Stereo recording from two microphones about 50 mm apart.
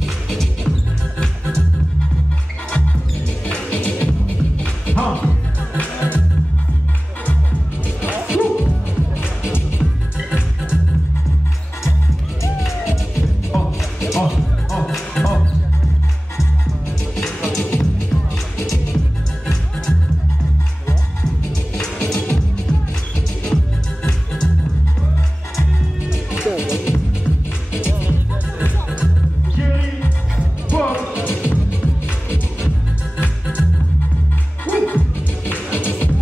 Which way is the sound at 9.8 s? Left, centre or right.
Centre.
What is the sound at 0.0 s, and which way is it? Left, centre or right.
Music, centre.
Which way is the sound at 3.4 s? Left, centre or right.
Left.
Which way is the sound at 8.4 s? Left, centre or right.
Left.